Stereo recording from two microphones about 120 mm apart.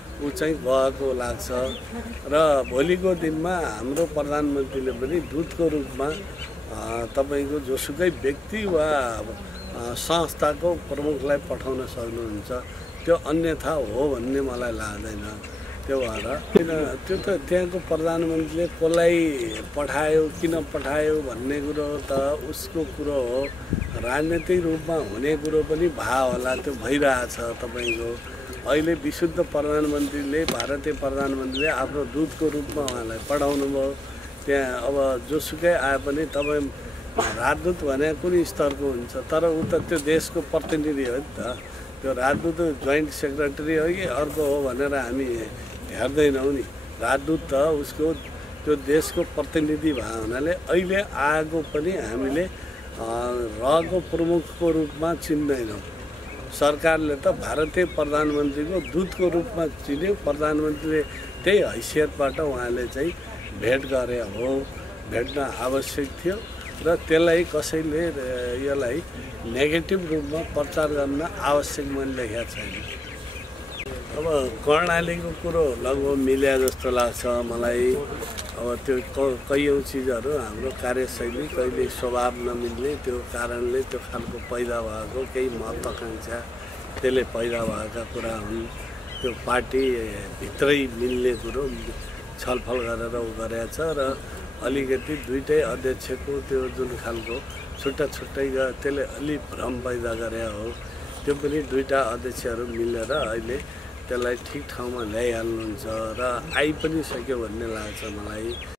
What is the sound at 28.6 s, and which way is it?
Speech, centre (ahead or behind).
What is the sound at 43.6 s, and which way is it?
Speech, centre (ahead or behind).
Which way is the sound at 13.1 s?
Centre (ahead or behind).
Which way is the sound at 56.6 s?
Centre (ahead or behind).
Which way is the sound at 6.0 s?
5° left (ahead or behind).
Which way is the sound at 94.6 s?
Centre (ahead or behind).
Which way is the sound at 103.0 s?
15° left (ahead or behind).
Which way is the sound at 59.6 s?
Centre (ahead or behind).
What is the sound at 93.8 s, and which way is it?
Speech, 20° left (ahead or behind).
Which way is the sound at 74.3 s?
Centre (ahead or behind).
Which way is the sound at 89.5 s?
Centre (ahead or behind).